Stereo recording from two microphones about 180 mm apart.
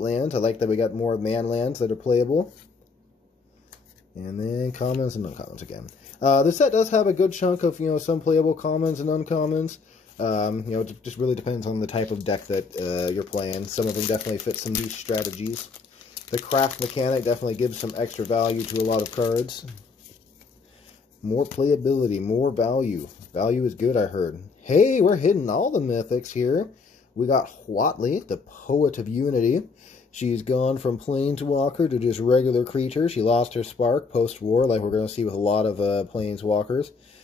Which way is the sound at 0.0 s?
35° left (ahead or behind).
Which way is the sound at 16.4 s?
35° left (ahead or behind).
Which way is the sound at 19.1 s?
25° left (ahead or behind).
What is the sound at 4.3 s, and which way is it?
Speech, 40° left (ahead or behind).